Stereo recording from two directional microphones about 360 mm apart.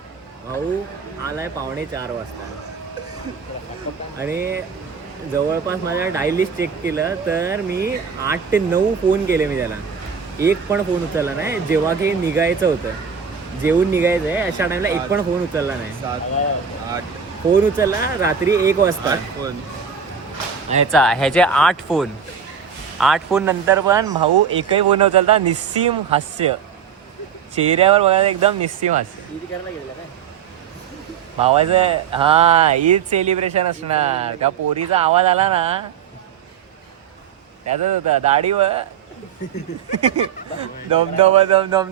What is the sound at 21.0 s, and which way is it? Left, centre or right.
Speech, centre.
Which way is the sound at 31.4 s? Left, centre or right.
Centre.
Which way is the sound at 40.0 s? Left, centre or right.
Centre.